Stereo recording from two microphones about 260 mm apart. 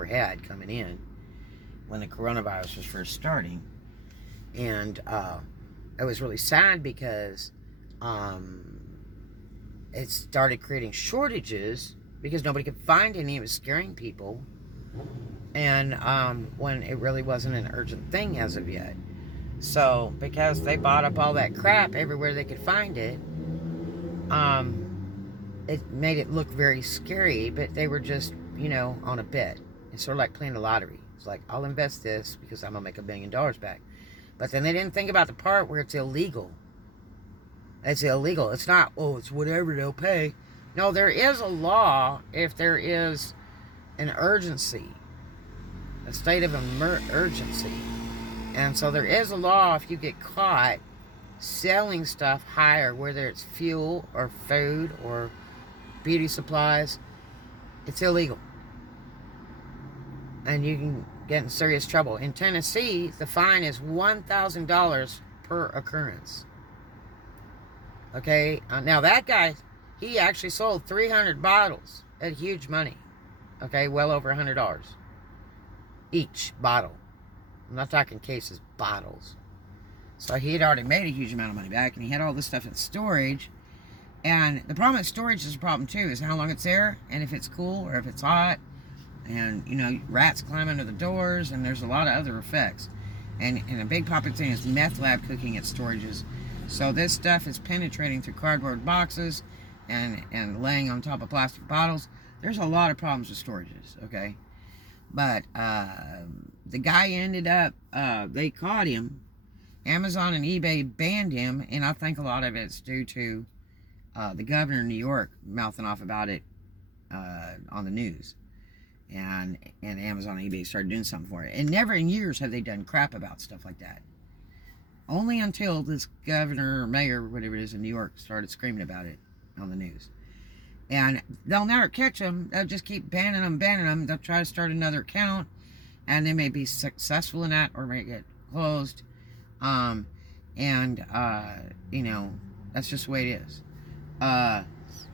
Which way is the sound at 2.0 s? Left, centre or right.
Right.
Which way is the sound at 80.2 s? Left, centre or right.
Centre.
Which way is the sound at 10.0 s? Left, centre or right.
Centre.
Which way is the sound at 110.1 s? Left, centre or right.
Centre.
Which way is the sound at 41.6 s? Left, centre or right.
Centre.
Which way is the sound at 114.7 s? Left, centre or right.
Centre.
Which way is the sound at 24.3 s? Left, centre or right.
Right.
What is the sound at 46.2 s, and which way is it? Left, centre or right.
Speech, right.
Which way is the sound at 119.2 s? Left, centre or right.
Centre.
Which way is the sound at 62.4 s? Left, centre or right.
Centre.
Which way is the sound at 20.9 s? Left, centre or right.
Right.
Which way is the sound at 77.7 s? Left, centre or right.
Right.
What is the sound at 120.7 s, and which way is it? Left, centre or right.
Speech, centre.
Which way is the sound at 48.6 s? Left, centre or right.
Centre.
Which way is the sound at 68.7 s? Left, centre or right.
Right.